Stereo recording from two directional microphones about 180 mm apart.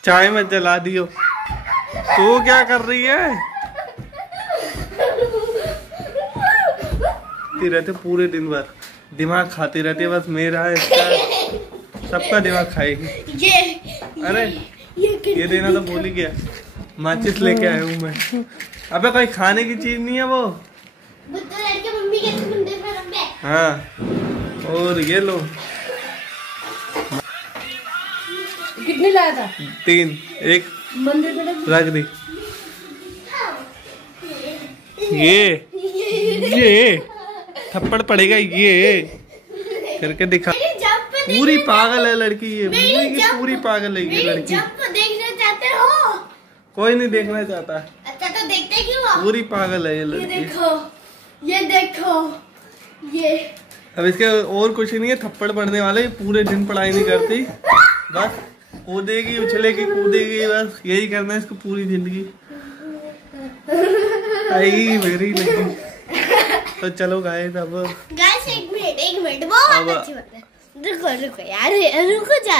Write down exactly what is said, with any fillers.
चाय मत जला दियो। तू क्या कर रही है? रहते पूरे दिन भर दिमाग खाती रहती है, बस मेरा इसका सबका दिमाग खाएगी। ये, अरे ये, ये देना तो भूल ही गया। माचिस लेके आया हूँ मैं। अबे कोई खाने की चीज नहीं है वो। मम्मी के हाँ, और ये लो। कितने लाया था? तीन। एक रख दी। ये ये थप्पड़ पड़ेगा ये करके दिखा। पूरी पागल है लड़की ये, पूरी की पूरी पागल है ये लड़की। देखना चाहते हो? कोई नहीं देखना चाहता। अच्छा तो देखते क्यों? पूरी पागल है ये लड़की। ये देखो, ये देखो ये। अब इसके और कुछ नहीं है, थप्पड़ पड़ने वाले। पूरे दिन पढ़ाई नहीं करती, बस कूदेगी उछलेगी कूदेगी, बस यही करना है इसको पूरी जिंदगी। आई मेरी लड़की। तो चलो गाइस, अब गाइस एक मिनट एक मिनट बहुत अच्छी बात है। रुको रुको यार, रुको जा।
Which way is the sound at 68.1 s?
25° left (ahead or behind).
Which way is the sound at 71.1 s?
25° left (ahead or behind).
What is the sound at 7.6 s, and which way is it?
Speech, 5° left (ahead or behind).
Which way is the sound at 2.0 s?
25° left (ahead or behind).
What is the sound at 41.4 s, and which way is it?
A man's voice, 10° left (ahead or behind).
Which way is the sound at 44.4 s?
60° left (ahead or behind).